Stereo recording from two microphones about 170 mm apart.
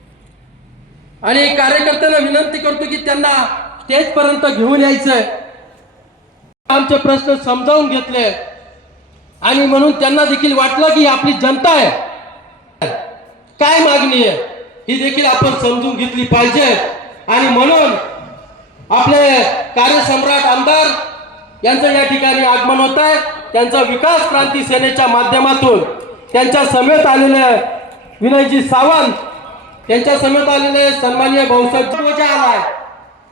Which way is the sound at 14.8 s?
60° left (ahead or behind).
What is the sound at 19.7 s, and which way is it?
A man's voice, 60° left (ahead or behind).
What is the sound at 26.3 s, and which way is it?
A man's voice, 50° left (ahead or behind).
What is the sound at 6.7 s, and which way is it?
Speech, 35° left (ahead or behind).